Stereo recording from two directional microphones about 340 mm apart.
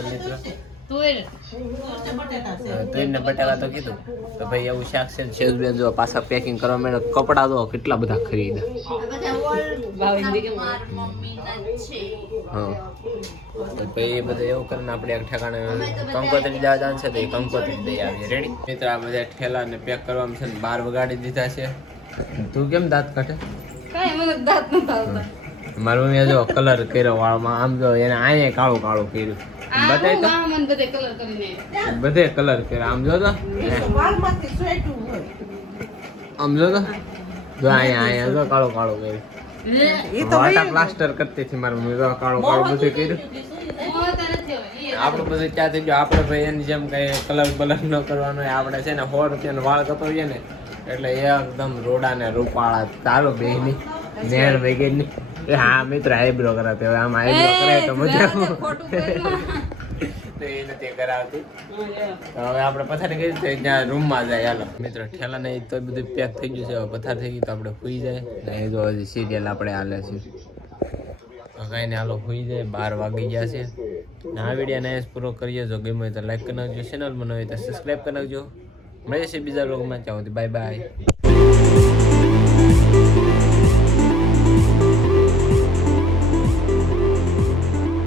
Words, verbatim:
મિત્રો તુર ને બટાકા તો કીધું તો ભાઈ એવું શાક છે ને સેજ બેન જો પાછા પેકિંગ કરવા માંડે કપડા જો કેટલા બધા ખરીદા હા તો ભાઈ એ બધું એવું કરીને આપણે એક ઠેકાણે કંકોત્રી દેવા જવાનું છે તો એ કંકોત્રી દઈ આવીએ રેડી મિત્ર આ બધા ઠેલા ને પેક કરવામાં છે ને બહાર વગાડી દીધા છે તું કેમ દાંત કાઢે કાંઈ મને દાંત નથી આવતા મારી મમ્મીએ જો કલર કર્યો વાળમાં આમ જો એને આને કાળું કાળું કર્યું બતાય તો મને બધે કલર કરીને બધે કલર કર્યા આમ જો તો વાળમાંથી સ્વેટું હોય આમ જો તો જો આયા આયા જો કાળું કાળું કર્યું ઈ તો વાટા પ્લાસ્ટર કરતી હતી મારી મમ્મી જો કાળું કાળું બધું કર્યું આપણે બધું ચા થઈ ગયો આપણે ભાઈ એની જેમ કઈ કલર બલર ન કરવાનો આપણે છે ને સો રૂપિયાનો વાળ કપાવીએ ને એટલે એકદમ રોડા ને રૂપાળા ચાલો બેની નેણ વગેરે એ હા મિત્ર આઈબ્રો કરાવતી હવે આમ આઈબ્રો કરાય તો મજા તો એ નથી કરાવતી તો હવે આપણે પથારી કરી તો ત્યાં રૂમમાં જાય હાલો મિત્રો ઠેલા નહીં તો બધું પેક થઈ ગયું છે હવે પથાર થઈ ગયું તો આપણે સુઈ જાય ને એ જો હજી સિરિયલ આપણે હાલે છે કાંઈ ને હાલો સુઈ જાય બાર વાગી ગયા છે આ વિડીયોને અહીં પૂરો કરીએ જો ગમે તો લાઈક કરી નાખજો ચેનલમાં ન હોય તો સબસ્ક્રાઈબ કરી નાખજો મળીએ છીએ બીજા લોકોમાં ચાહું બાય બાય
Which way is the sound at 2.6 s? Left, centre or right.
Centre.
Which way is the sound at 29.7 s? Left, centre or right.
Right.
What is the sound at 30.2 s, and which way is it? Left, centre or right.
A woman's voice, right.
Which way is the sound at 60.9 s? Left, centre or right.
Centre.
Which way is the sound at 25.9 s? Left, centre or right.
Centre.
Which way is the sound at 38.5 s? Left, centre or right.
Centre.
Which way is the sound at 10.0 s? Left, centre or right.
Right.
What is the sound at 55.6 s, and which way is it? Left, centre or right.
Speech, centre.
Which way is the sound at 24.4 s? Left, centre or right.
Centre.